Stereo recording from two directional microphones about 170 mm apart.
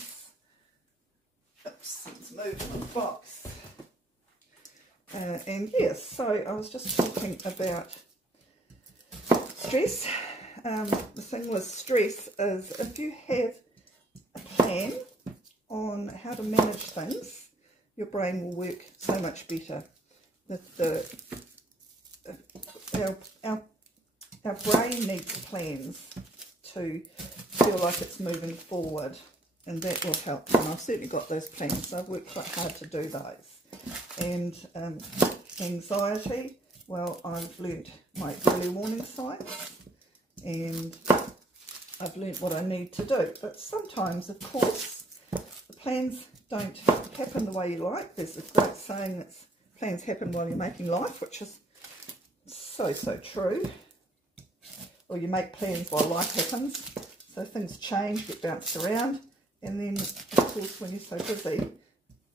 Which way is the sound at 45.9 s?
35° left (ahead or behind).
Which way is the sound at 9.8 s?
40° left (ahead or behind).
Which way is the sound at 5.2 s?
45° left (ahead or behind).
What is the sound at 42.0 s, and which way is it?
Speech, 40° left (ahead or behind).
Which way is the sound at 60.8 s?
20° left (ahead or behind).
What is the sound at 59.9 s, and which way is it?
Speech, centre (ahead or behind).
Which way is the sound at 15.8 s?
35° left (ahead or behind).